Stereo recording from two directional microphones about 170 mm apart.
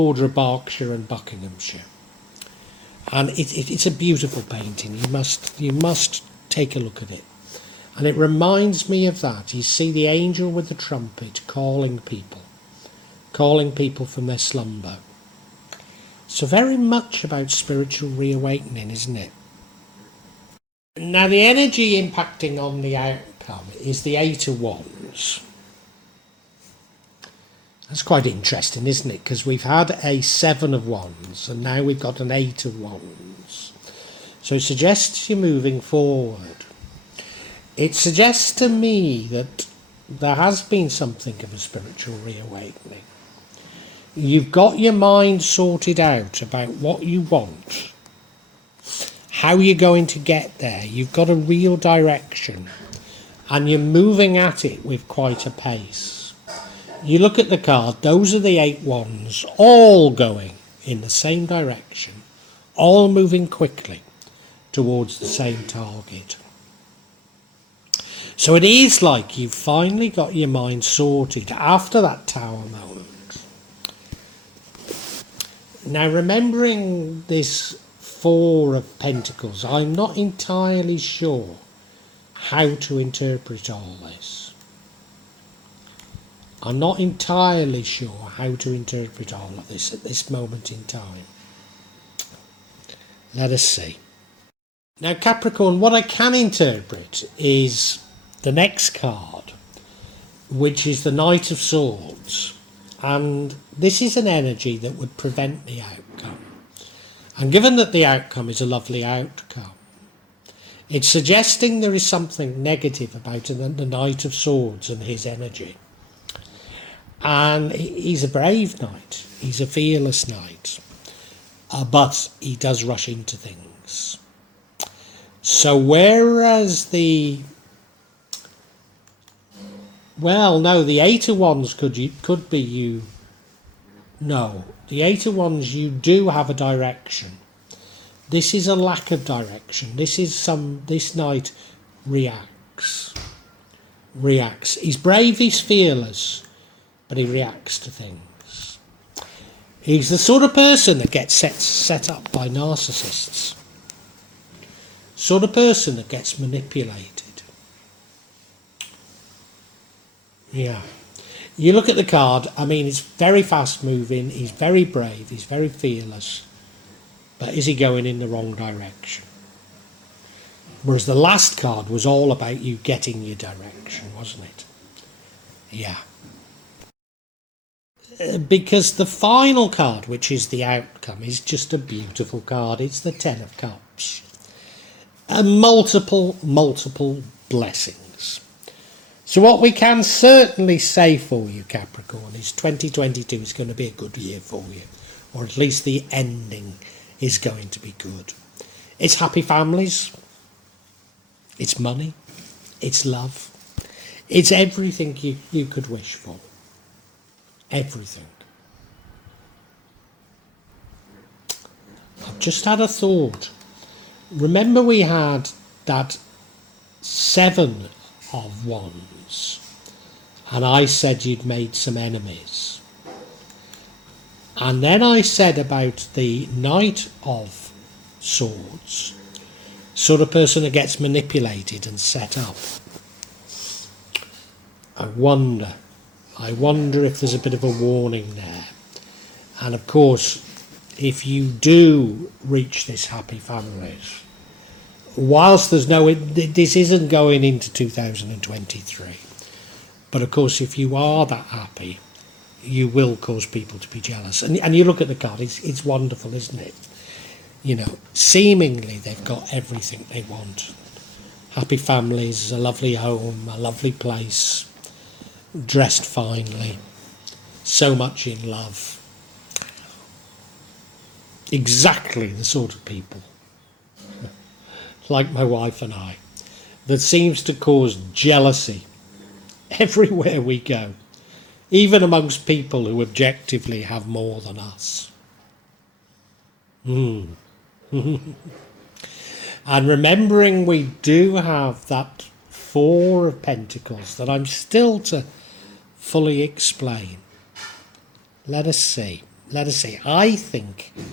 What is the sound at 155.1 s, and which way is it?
Speech, 30° left (ahead or behind).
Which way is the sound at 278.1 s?
35° left (ahead or behind).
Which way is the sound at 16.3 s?
30° left (ahead or behind).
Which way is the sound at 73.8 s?
35° left (ahead or behind).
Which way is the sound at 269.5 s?
35° left (ahead or behind).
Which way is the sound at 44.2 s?
30° left (ahead or behind).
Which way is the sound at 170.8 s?
40° left (ahead or behind).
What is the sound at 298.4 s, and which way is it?
Speech, 40° left (ahead or behind).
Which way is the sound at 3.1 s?
35° left (ahead or behind).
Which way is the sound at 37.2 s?
30° left (ahead or behind).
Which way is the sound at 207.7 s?
40° left (ahead or behind).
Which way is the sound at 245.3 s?
40° left (ahead or behind).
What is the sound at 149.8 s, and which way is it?
Speech, 35° left (ahead or behind).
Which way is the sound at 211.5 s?
40° left (ahead or behind).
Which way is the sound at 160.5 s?
35° left (ahead or behind).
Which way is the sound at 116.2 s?
35° left (ahead or behind).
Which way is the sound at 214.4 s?
30° left (ahead or behind).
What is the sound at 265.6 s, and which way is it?
Speech, 35° left (ahead or behind).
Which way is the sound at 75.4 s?
35° left (ahead or behind).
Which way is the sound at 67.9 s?
35° left (ahead or behind).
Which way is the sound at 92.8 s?
40° left (ahead or behind).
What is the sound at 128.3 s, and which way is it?
Tick-tock, 30° left (ahead or behind).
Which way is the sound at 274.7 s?
40° left (ahead or behind).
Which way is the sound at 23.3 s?
35° left (ahead or behind).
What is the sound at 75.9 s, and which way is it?
Speech, 30° left (ahead or behind).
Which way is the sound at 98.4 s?
45° left (ahead or behind).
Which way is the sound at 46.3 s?
40° left (ahead or behind).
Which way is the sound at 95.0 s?
35° left (ahead or behind).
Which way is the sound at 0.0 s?
35° left (ahead or behind).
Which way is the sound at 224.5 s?
35° left (ahead or behind).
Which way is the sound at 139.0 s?
30° left (ahead or behind).